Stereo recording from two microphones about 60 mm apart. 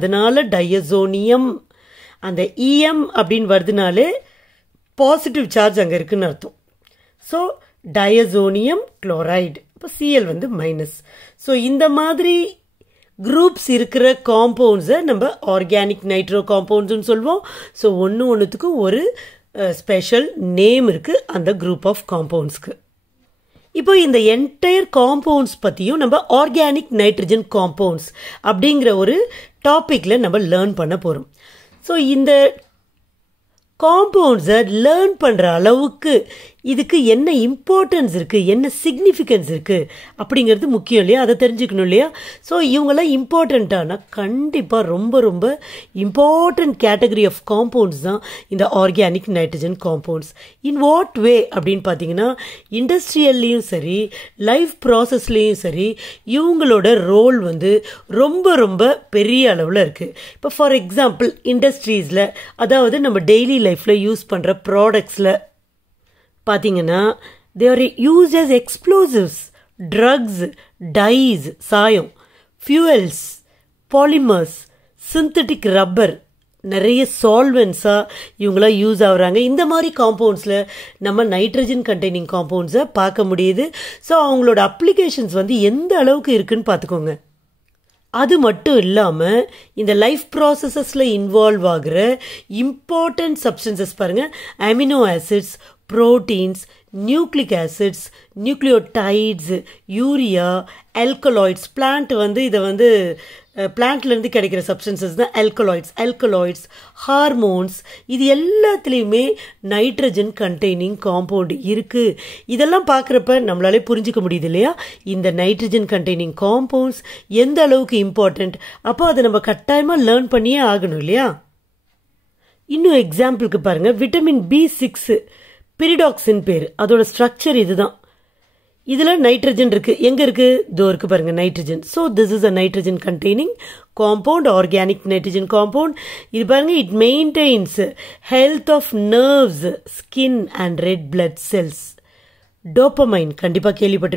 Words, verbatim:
அதனால டயசோனியம் அந்த இஎம் அப்படின்னு வருதுனாலே பாசிட்டிவ் சார்ஜ் அங்கே இருக்குன்னு அர்த்தம். ஸோ டயசோனியம் குளோரைடு, இப்போ சிஎல் வந்து மைனஸ். ஸோ இந்த மாதிரி குரூப்ஸ் இருக்கிற காம்பவுண்ட்ஸை நம்ம ஆர்கானிக் நைட்ரோ காம்பவுண்ட்ஸ்னு சொல்லுவோம். ஸோ ஒன்று ஒன்றுத்துக்கும் ஒரு ஸ்பெஷல் நேம் இருக்குது அந்த குரூப் ஆஃப் காம்பவுண்ட்ஸ்க்கு. இப்போ இந்த என்டையர் காம்பவுண்ட்ஸ் பற்றியும் நம்ம ஆர்கானிக் நைட்ரஜன் காம்பவுண்ட்ஸ் அப்படிங்கிற ஒரு டாப்பிக்கில் நம்ம லேர்ன் பண்ண போகிறோம். ஸோ இந்த காம்பவுண்ட்ஸை லேர்ன் பண்ணுற அளவுக்கு இதுக்கு என்ன இம்பார்ட்டன்ஸ் இருக்குது, என்ன சிக்னிஃபிகன்ஸ் இருக்குது அப்படிங்கிறது முக்கியம் இல்லையா, அதை தெரிஞ்சுக்கணும் இல்லையா. ஸோ இவங்களாம் இம்பார்ட்டண்ட்டானா கண்டிப்பாக ரொம்ப ரொம்ப இம்பார்ட்டன்ட் கேட்டகரி ஆஃப் காம்பவுண்ட்ஸ் தான் இந்த organic nitrogen compounds. In what வே அப்படின்னு பார்த்தீங்கன்னா இண்டஸ்ட்ரியல்லையும் சரி லைஃப் ப்ராசஸ்லேயும் சரி இவங்களோட ரோல் வந்து ரொம்ப ரொம்ப பெரிய அளவில் இருக்குது. இப்போ ஃபார் எக்ஸாம்பிள் இண்டஸ்ட்ரீஸில், அதாவது நம்ம டெய்லி லைஃப்பில் யூஸ் பண்ணுற ப்ராடக்ட்ஸில் பார்த்தீங்கன்னா they are used as explosives, drugs, dyes, சாயம், fuels, polymers, synthetic rubber, நிறைய சால்வென்ட்ஸாக இவங்களாம் யூஸ் ஆகுறாங்க. இந்த மாதிரி காம்பவுண்ட்ஸில் நம்ம நைட்ரஜன் கண்டெய்னிங் காம்பவுண்ட்ஸை பார்க்க முடியுது. ஸோ அவங்களோட அப்ளிகேஷன்ஸ் வந்து எந்த அளவுக்கு இருக்குன்னு பார்த்துக்கோங்க. அது மட்டும் இல்லாமல் இந்த லைஃப் ப்ராசஸஸில் இன்வால்வ் ஆகிற இம்பார்ட்டன்ட் சப்ஸ்டன்சஸ் பாருங்கள், amino acids, proteins, nucleic acids, nucleotides, urea, alkaloids. Plant வந்து இதை வந்து பிளான்ட்லேருந்து கிடைக்கிற சப்ஸ்டன்சஸ் தான் ஆல்கலாய்ட்ஸ். ஆல்கலாய்ட்ஸ், ஹார்மோன்ஸ், இது எல்லாத்துலேயுமே நைட்ரஜன் கண்டெய்னிங் காம்பவுண்ட் இருக்குது. இதெல்லாம் பார்க்குறப்ப நம்மளாலே புரிஞ்சிக்க முடியுது இல்லையா இந்த நைட்ரஜன் கண்டெய்னிங் காம்பவுண்ட்ஸ் எந்த அளவுக்கு இம்பார்ட்டண்ட். அப்போ அதை நம்ம கட்டாயமாக லேர்ன் பண்ணியே ஆகணும் இல்லையா. இன்னும் எக்ஸாம்பிளுக்கு பாருங்கள், விட்டமின் பி சிக்ஸு பிரிடாக்சின் பேர், அதோட ஸ்ட்ரக்சர் இதுதான். இதில் நைட்ரஜன் இருக்குது. எங்கே இருக்குது? இதோ இருக்குது பாருங்கள், nitrogen. So this is a nitrogen containing compound, organic nitrogen compound. இது பாருங்கள், it maintenance health of nerves, skin and red blood cells. Dopamine கண்டிப்பாக கேள்விப்பட்டிருக்கீங்க.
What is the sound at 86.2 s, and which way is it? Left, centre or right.
A woman's voice, centre.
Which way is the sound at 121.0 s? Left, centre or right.
Centre.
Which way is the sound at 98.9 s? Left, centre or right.
Right.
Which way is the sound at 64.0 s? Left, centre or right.
Centre.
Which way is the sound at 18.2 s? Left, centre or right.
Right.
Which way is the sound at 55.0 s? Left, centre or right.
Centre.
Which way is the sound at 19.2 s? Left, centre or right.
Centre.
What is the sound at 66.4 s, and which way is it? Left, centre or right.
Speech, centre.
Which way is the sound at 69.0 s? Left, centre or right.
Right.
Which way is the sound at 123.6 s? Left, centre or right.
Centre.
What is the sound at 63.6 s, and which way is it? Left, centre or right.
Speech, right.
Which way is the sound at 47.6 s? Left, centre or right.
Centre.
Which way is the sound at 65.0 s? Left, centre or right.
Right.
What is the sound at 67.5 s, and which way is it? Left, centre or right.
Speech, right.